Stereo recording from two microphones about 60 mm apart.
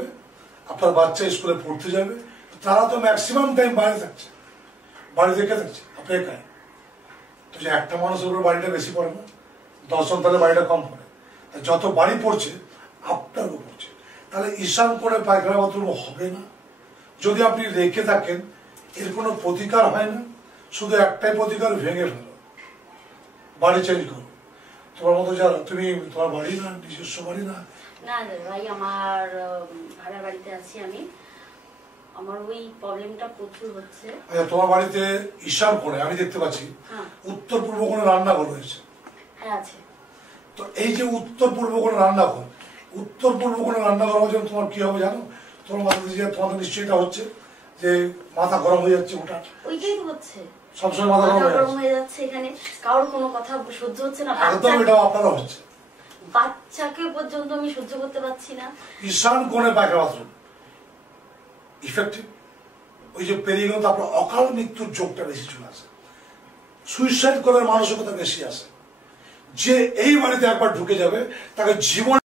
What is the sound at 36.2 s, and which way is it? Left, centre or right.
A woman's voice, centre.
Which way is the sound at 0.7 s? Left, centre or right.
Centre.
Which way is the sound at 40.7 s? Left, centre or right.
Centre.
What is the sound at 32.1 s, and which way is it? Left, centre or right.
A woman's voice, right.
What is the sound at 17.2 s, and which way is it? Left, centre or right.
A man's voice, centre.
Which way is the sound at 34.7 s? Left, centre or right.
Centre.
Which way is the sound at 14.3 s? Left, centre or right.
Centre.